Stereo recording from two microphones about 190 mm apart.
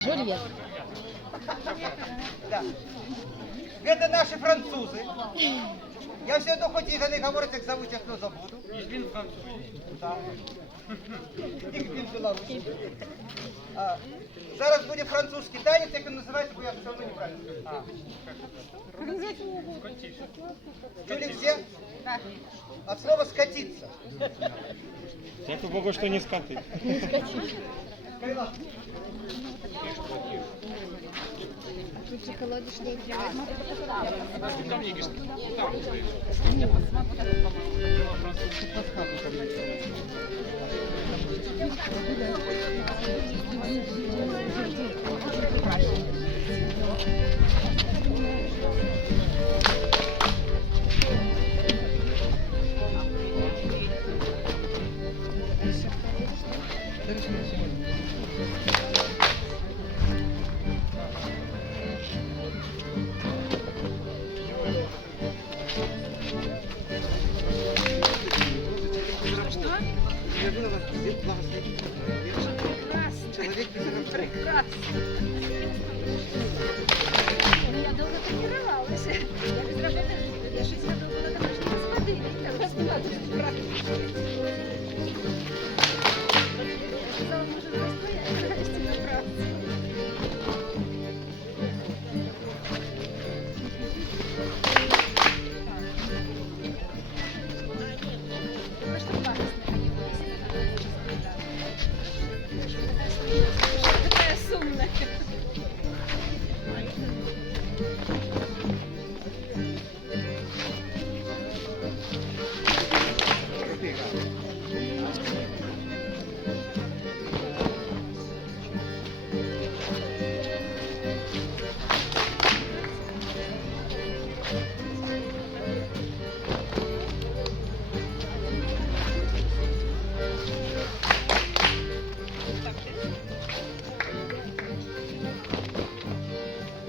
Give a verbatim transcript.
Жульєт. Да. Это наши французы. Я все одно хотів за них говорити, як зовуть, як не забуду. Він француз. Так. Він білорусий. Зараз буде французький танець, як він називається, бо я все одно неправильно скажу. Как называется? Чули все? От слова «скатиться». Слава Богу, что не скатить. Не скатить. Тут шоколады что делать? Там не гишь. Там. Я посмотрю. Человек прекрасный. Я долго тренировалась. Я без работы, я шесть лет была домашней господыней. Там рассматривать практически. Сказала, может, постоять, провести на практике.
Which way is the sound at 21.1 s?
15° left (ahead or behind).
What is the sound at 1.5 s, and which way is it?
Chicken, 5° left (ahead or behind).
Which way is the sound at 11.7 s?
10° left (ahead or behind).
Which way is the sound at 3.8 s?
10° left (ahead or behind).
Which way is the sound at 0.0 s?
25° right (ahead or behind).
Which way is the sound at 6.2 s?
10° left (ahead or behind).